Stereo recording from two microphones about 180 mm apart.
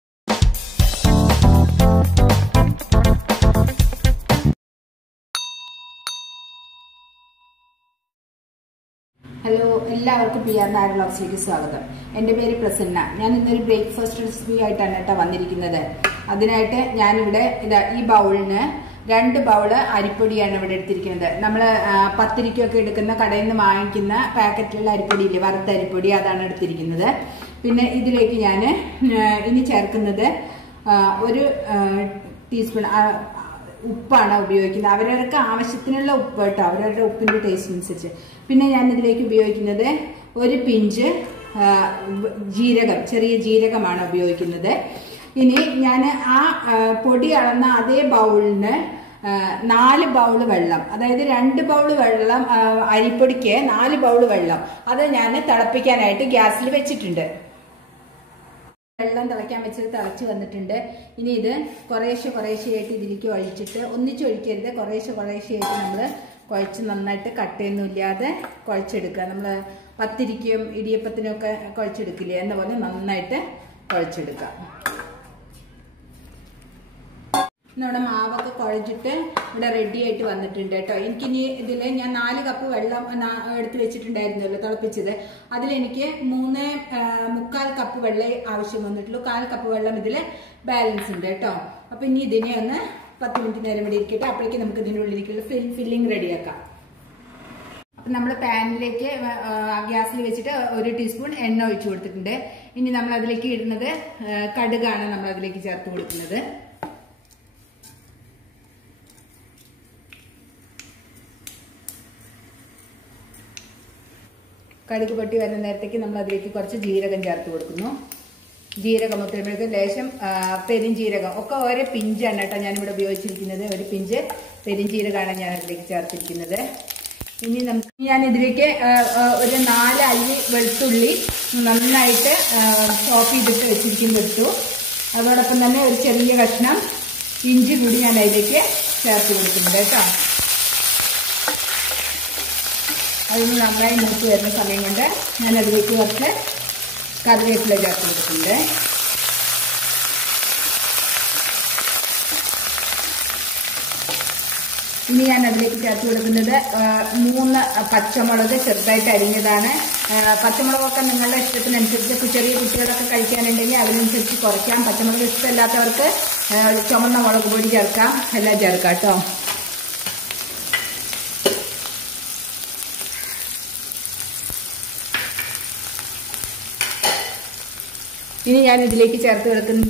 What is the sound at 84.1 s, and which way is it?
A woman's voice, 70° right (ahead or behind).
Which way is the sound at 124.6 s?
5° left (ahead or behind).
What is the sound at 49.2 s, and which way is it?
A woman's voice, 50° right (ahead or behind).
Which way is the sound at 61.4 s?
65° right (ahead or behind).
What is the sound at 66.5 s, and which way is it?
A woman's voice, 55° right (ahead or behind).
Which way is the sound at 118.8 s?
Centre (ahead or behind).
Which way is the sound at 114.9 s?
5° right (ahead or behind).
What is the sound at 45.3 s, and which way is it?
A woman's voice, 50° right (ahead or behind).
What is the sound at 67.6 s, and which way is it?
Speech, 55° right (ahead or behind).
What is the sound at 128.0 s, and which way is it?
A woman's voice, 65° right (ahead or behind).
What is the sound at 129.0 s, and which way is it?
Speech, centre (ahead or behind).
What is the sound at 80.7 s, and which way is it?
Speech, 65° right (ahead or behind).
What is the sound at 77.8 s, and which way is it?
Speech, 60° right (ahead or behind).